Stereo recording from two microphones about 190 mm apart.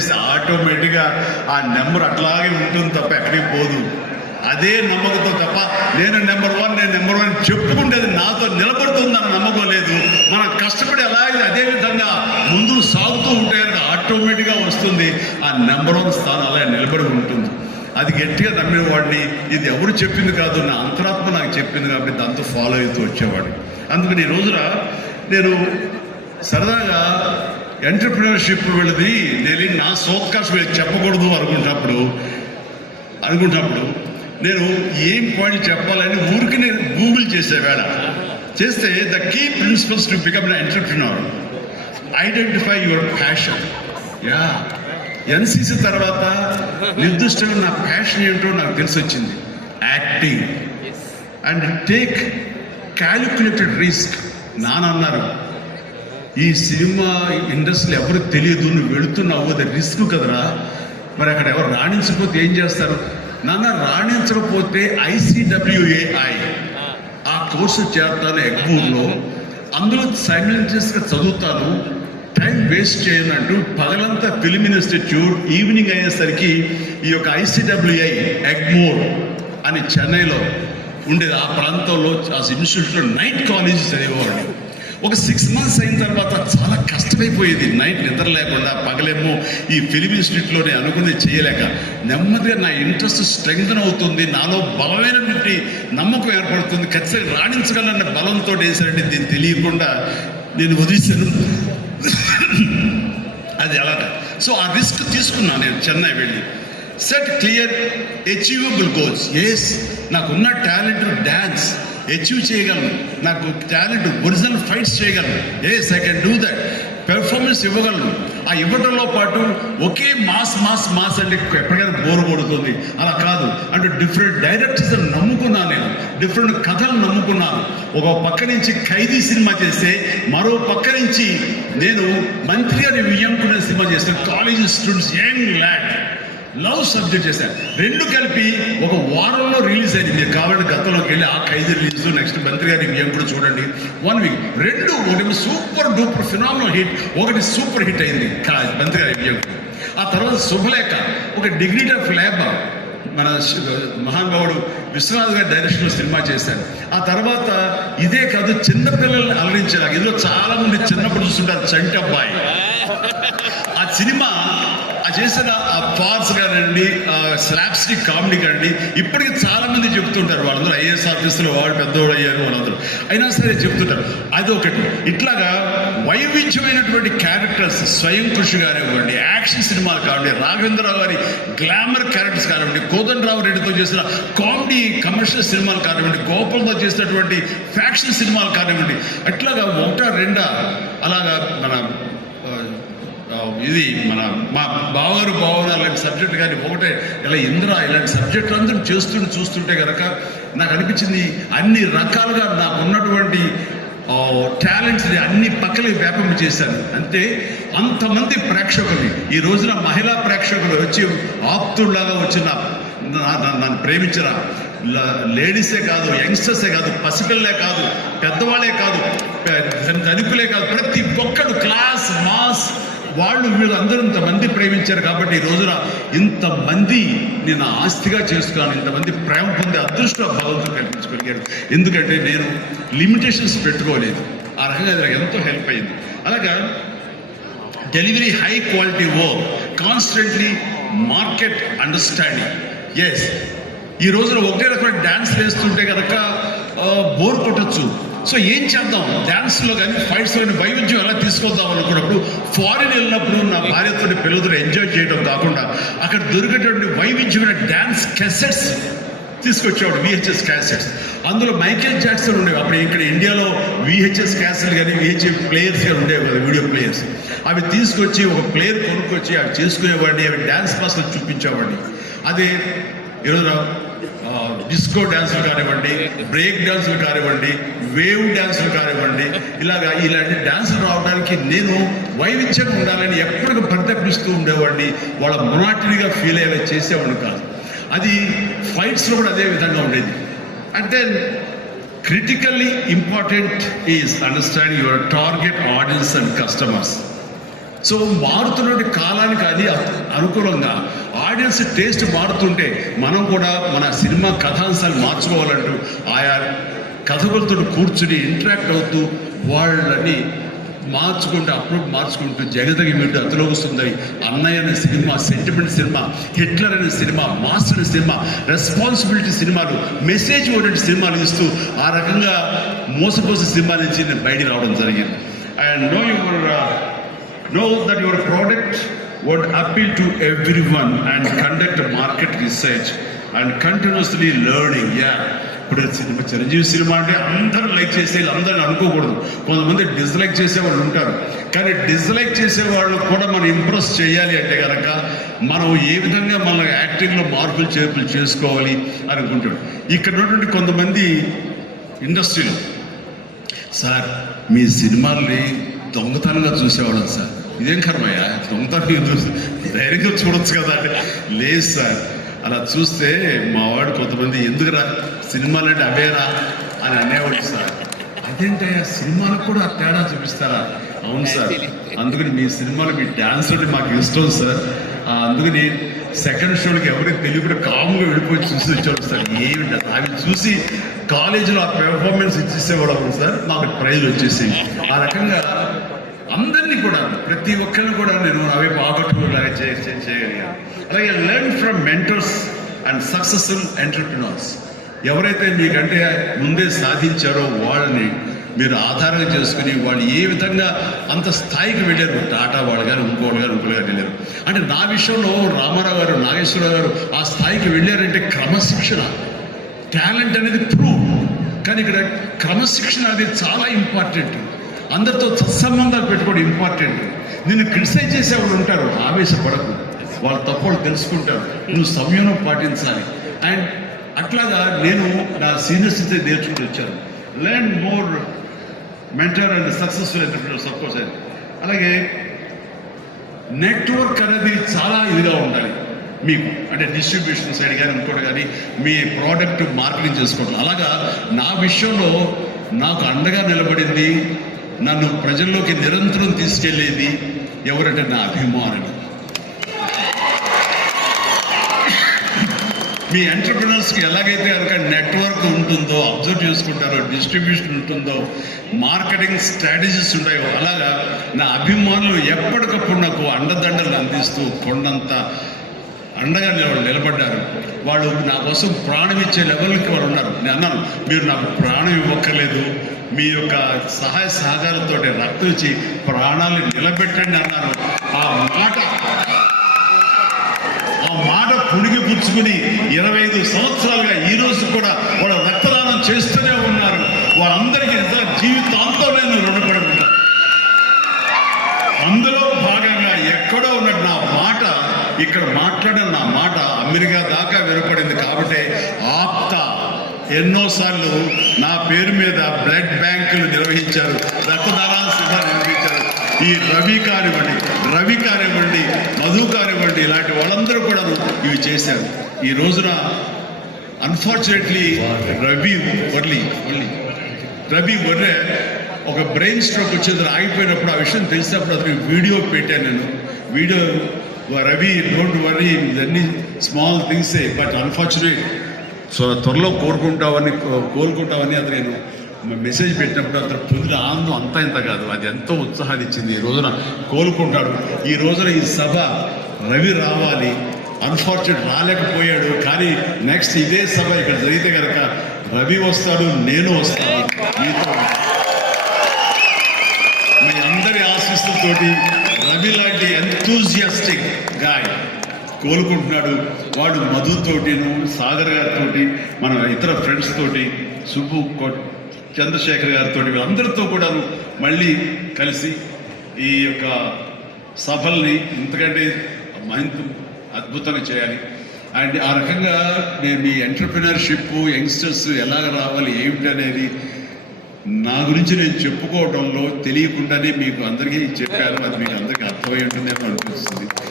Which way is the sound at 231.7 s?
55° left (ahead or behind).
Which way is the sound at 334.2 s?
55° left (ahead or behind).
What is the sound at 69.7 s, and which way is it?
A man's voice, 55° left (ahead or behind).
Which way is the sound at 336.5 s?
55° left (ahead or behind).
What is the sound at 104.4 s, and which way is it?
A man's voice, 50° left (ahead or behind).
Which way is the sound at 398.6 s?
55° left (ahead or behind).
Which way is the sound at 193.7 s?
50° left (ahead or behind).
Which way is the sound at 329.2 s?
50° left (ahead or behind).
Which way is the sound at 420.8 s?
50° left (ahead or behind).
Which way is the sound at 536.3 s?
25° left (ahead or behind).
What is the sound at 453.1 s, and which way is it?
A man's voice, 55° left (ahead or behind).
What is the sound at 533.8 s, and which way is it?
A man's voice, 40° right (ahead or behind).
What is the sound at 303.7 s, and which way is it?
A man's voice, 55° left (ahead or behind).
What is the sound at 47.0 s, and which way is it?
Speech, 55° left (ahead or behind).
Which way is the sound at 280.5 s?
55° left (ahead or behind).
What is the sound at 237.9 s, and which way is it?
A man's voice, 50° left (ahead or behind).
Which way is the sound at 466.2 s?
55° left (ahead or behind).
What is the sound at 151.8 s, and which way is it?
A man's voice, 55° left (ahead or behind).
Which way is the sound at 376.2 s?
55° left (ahead or behind).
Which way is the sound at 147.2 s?
55° left (ahead or behind).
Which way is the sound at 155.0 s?
55° left (ahead or behind).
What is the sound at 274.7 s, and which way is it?
A man's voice, 55° left (ahead or behind).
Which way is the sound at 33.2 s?
55° left (ahead or behind).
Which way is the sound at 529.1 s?
5° left (ahead or behind).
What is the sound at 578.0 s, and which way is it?
A man's voice, 55° left (ahead or behind).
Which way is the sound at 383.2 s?
55° left (ahead or behind).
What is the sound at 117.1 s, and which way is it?
A man's voice, 50° left (ahead or behind).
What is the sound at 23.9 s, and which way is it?
A man's voice, 55° left (ahead or behind).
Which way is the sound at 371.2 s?
50° right (ahead or behind).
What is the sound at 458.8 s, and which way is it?
A man's voice, 55° left (ahead or behind).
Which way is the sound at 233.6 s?
55° left (ahead or behind).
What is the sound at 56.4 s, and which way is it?
A man's voice, 55° left (ahead or behind).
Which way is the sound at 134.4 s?
50° left (ahead or behind).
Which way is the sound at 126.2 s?
50° left (ahead or behind).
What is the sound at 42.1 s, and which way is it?
A man's voice, 50° left (ahead or behind).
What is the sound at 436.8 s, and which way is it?
A man's voice, 50° left (ahead or behind).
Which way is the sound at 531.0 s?
35° right (ahead or behind).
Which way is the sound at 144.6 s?
55° left (ahead or behind).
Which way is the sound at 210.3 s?
55° left (ahead or behind).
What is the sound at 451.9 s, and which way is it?
Crowd, 55° left (ahead or behind).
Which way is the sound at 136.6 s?
50° left (ahead or behind).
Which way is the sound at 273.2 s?
55° left (ahead or behind).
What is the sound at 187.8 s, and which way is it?
A man's voice, 50° left (ahead or behind).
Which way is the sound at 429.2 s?
55° left (ahead or behind).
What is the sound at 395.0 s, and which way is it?
A man's voice, 55° left (ahead or behind).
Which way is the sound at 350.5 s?
55° left (ahead or behind).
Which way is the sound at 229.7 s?
55° left (ahead or behind).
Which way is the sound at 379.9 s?
55° left (ahead or behind).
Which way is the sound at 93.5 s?
50° left (ahead or behind).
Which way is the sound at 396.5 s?
55° left (ahead or behind).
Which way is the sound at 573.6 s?
55° left (ahead or behind).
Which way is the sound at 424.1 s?
50° left (ahead or behind).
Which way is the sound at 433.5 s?
50° left (ahead or behind).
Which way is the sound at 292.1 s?
55° left (ahead or behind).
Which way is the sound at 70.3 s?
55° left (ahead or behind).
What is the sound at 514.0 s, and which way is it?
A man's voice, 55° left (ahead or behind).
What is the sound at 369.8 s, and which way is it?
A man's voice, 50° left (ahead or behind).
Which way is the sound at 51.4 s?
55° left (ahead or behind).